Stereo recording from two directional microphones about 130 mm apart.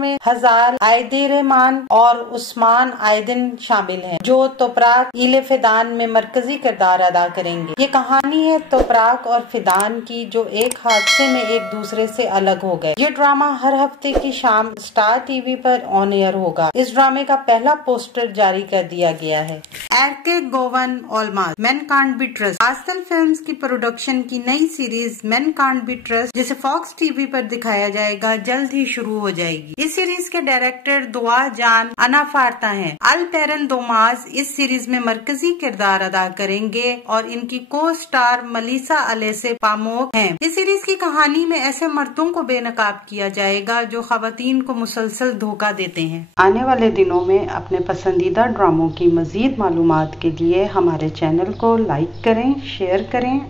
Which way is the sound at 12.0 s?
40° right (ahead or behind).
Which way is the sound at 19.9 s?
30° right (ahead or behind).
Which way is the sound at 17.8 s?
40° right (ahead or behind).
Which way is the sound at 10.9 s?
Centre (ahead or behind).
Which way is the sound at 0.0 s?
35° right (ahead or behind).